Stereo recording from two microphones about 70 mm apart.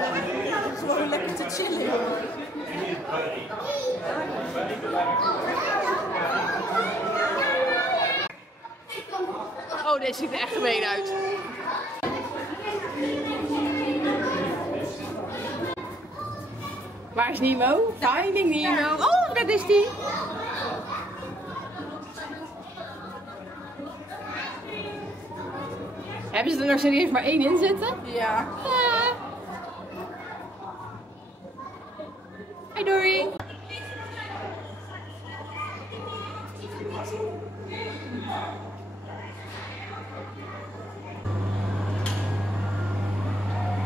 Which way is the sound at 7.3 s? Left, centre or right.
Left.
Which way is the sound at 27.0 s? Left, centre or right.
Right.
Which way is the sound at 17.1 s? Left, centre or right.
Right.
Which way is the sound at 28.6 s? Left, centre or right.
Centre.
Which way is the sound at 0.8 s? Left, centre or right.
Left.